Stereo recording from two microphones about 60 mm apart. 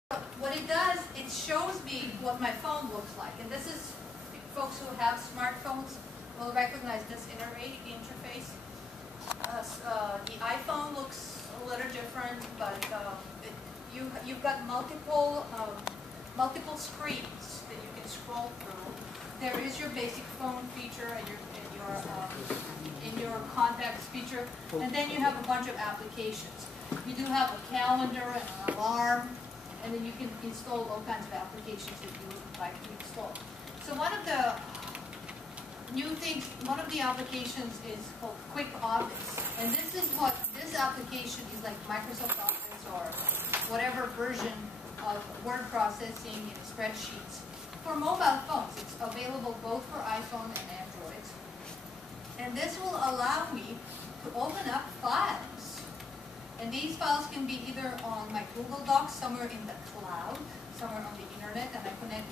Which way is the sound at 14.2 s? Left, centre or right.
Centre.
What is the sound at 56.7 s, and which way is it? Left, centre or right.
A woman's voice, centre.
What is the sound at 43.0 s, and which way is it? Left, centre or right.
Speech, right.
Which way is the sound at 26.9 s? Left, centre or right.
Centre.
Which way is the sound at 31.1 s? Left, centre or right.
Centre.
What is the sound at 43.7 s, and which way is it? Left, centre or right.
A woman's voice, centre.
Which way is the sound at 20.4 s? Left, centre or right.
Centre.